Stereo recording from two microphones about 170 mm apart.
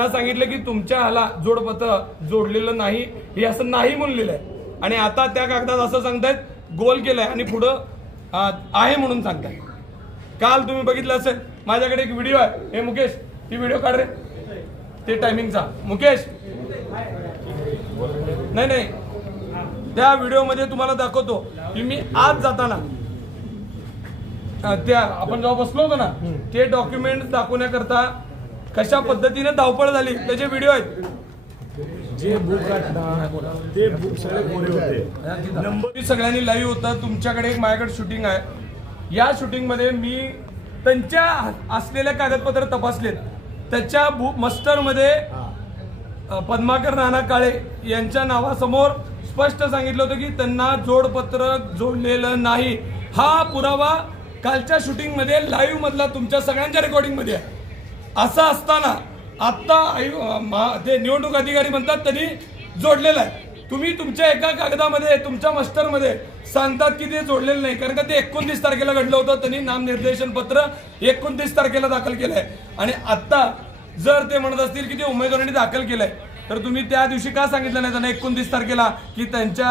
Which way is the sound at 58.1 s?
Centre (ahead or behind).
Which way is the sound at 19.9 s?
Centre (ahead or behind).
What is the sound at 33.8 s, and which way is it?
Speech, 25° right (ahead or behind).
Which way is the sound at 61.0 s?
35° right (ahead or behind).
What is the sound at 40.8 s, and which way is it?
A man's voice, 10° left (ahead or behind).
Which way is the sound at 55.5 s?
30° right (ahead or behind).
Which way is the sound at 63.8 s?
5° left (ahead or behind).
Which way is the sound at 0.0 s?
10° right (ahead or behind).